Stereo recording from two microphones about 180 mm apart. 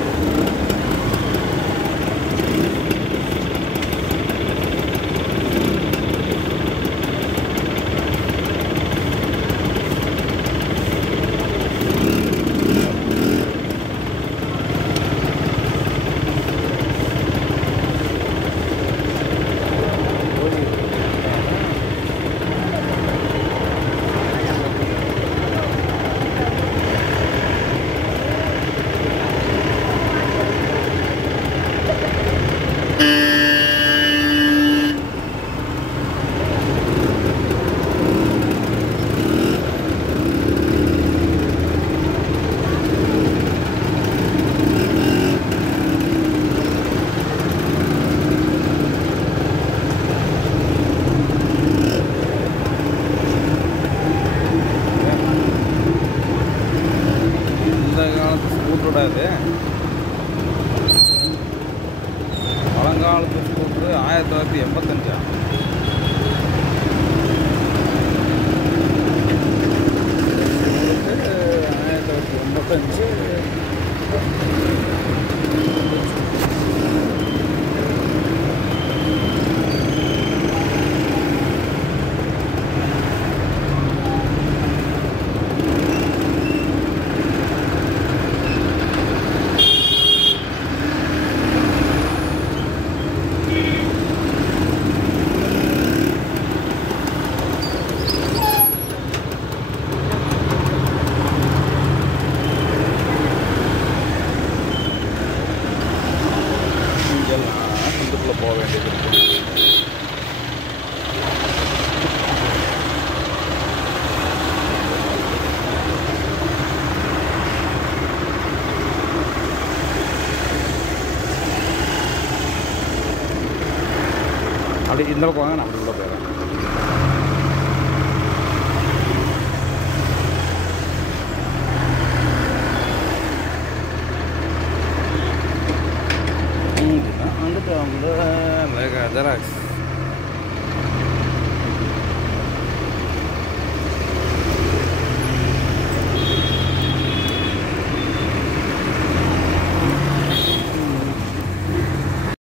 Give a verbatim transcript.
பழங்காலத்து ஸ்கூட்ரு ஆயிரத்தி தொள்ளாயிரத்தி எண்பத்தஞ்சா ஆயிரத்தி தொள்ளாயிரத்தி எண்பத்தஞ்சு போக வேண்டியது அப்படி இந்த பக்கம் வாங்க, நம்ம உள்ள போயிடலாம். வந்துட்டு அவங்க ஜெராக்ஸ்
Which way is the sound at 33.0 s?
50° right (ahead or behind).